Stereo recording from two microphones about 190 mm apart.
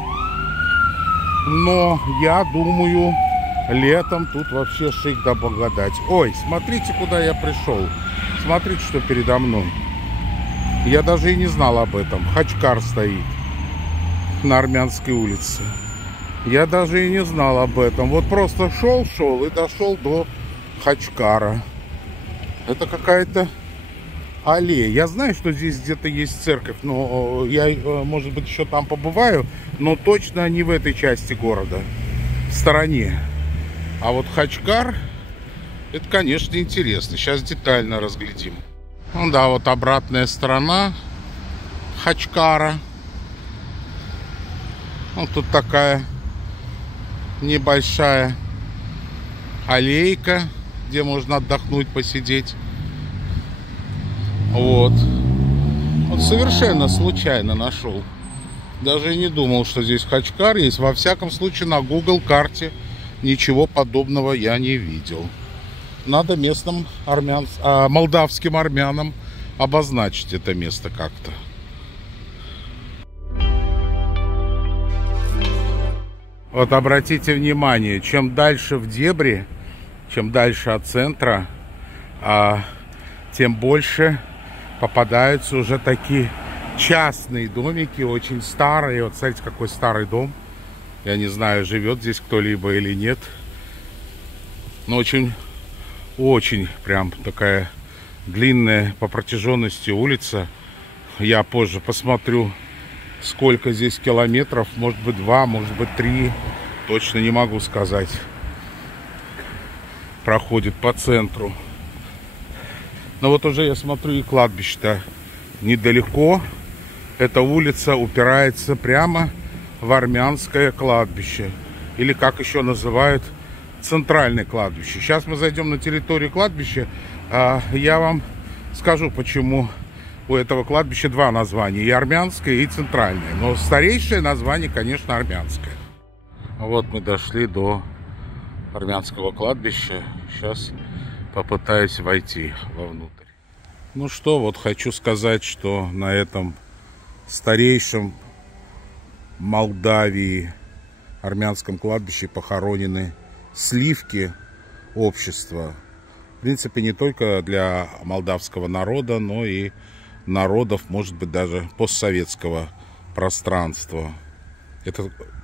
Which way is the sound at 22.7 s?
20° right (ahead or behind).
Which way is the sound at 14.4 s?
20° right (ahead or behind).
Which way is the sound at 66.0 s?
30° right (ahead or behind).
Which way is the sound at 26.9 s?
20° right (ahead or behind).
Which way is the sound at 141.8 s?
20° right (ahead or behind).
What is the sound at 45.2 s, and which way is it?
Speech, 15° right (ahead or behind).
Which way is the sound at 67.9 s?
15° right (ahead or behind).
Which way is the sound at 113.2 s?
15° right (ahead or behind).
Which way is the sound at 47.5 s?
15° right (ahead or behind).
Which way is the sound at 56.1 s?
25° right (ahead or behind).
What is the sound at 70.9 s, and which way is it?
Speech, 10° right (ahead or behind).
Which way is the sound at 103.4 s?
25° right (ahead or behind).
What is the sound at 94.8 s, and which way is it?
Speech, 20° right (ahead or behind).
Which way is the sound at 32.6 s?
10° right (ahead or behind).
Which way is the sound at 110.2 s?
Centre (ahead or behind).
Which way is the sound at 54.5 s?
15° right (ahead or behind).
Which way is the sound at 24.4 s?
25° right (ahead or behind).